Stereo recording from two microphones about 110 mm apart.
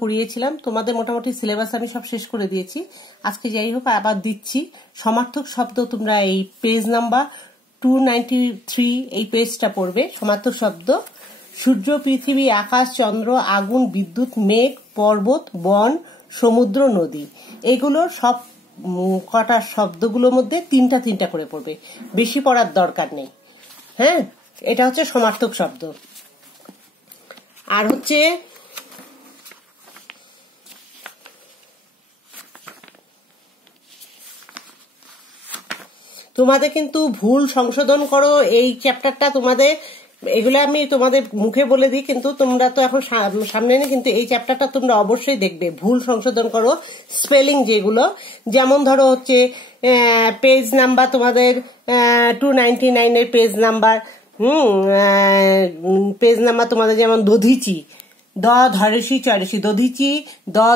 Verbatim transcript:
পড়িয়েছিলাম। তোমাদের মোটামুটি সিলেবাস আমি সব শেষ করে দিয়েছি। আজকে যাই হোক আবার দিচ্ছি। সমার্থক শব্দ তোমরা এই page number two ninety three এই পেজটা পড়বে। সমার্থক শব্দ: সূর্য, পৃথিবী, আকাশ, চন্দ্র, আগুন, বিদ্যুৎ, মেঘ, পর্বত, বন, সমুদ্র, নদী। এগুলো সব কটা শব্দগুলোর মধ্যে তিনটা তিনটা করে পড়বে, বেশি পড়ার দরকার নেই। হ্যাঁ, এটা হচ্ছে সমার্থক শব্দ। আর হচ্ছে তোমাদের কিন্তু ভুল সংশোধন করো এই চ্যাপ্টারটা। তোমাদের এগুলো আমি তোমাদের মুখে বলে দিই, কিন্তু তোমরা তো এখন সামনে নেই, কিন্তু এই চ্যাপ্টারটা তোমরা অবশ্যই দেখবে। ভুল সংশোধন করো স্পেলিং যেগুলো, যেমন ধরো হচ্ছে পেজ নাম্বার তোমাদের টু নাইনটি নাইনের পেজ নাম্বার হুম পেজ নাম্বার তোমাদের যেমন দধিচি, দ ধরেছি চরেছি, দধিচি দ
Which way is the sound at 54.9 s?
30° left (ahead or behind).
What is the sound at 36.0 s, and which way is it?
Speech, 50° left (ahead or behind).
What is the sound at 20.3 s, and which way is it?
A woman's voice, 40° left (ahead or behind).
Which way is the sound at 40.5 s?
55° left (ahead or behind).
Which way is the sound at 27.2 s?
50° left (ahead or behind).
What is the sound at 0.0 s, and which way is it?
Speech, 40° left (ahead or behind).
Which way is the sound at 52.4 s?
20° left (ahead or behind).